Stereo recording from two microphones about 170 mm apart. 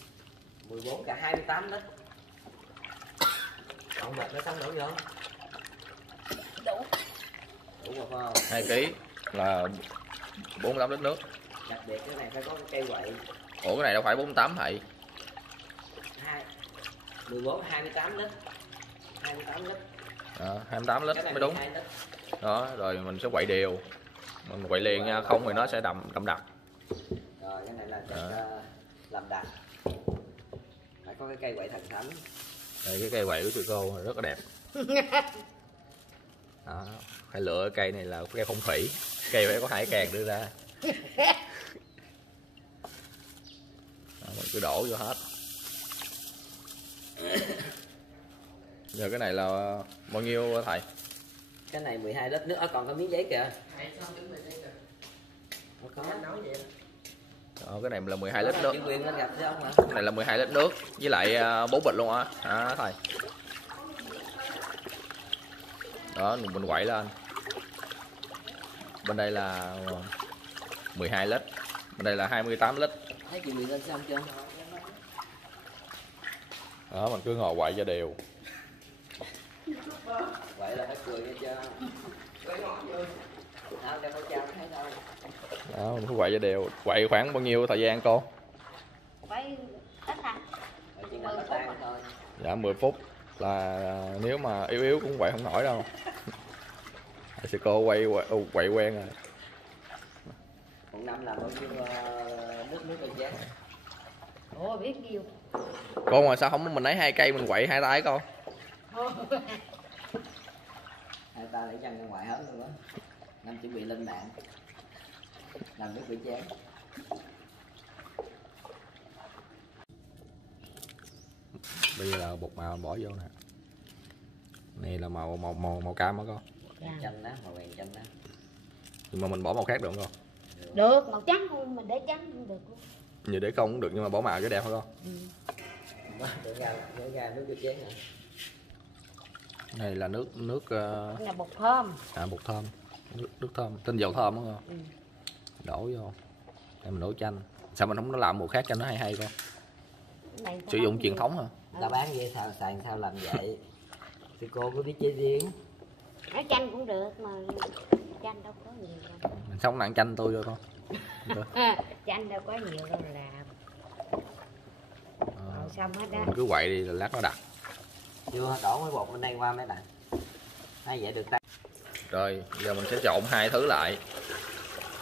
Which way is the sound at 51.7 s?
60° left (ahead or behind).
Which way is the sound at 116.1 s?
5° right (ahead or behind).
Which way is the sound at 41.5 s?
Centre (ahead or behind).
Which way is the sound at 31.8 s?
Centre (ahead or behind).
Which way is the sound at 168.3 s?
20° left (ahead or behind).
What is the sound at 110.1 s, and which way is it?
Water, 15° left (ahead or behind).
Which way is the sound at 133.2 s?
5° right (ahead or behind).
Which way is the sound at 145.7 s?
Centre (ahead or behind).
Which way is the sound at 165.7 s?
50° right (ahead or behind).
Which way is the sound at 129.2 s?
5° right (ahead or behind).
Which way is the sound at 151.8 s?
25° left (ahead or behind).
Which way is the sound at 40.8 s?
25° right (ahead or behind).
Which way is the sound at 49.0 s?
Centre (ahead or behind).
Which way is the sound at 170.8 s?
25° left (ahead or behind).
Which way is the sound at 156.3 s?
35° right (ahead or behind).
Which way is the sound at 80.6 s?
30° left (ahead or behind).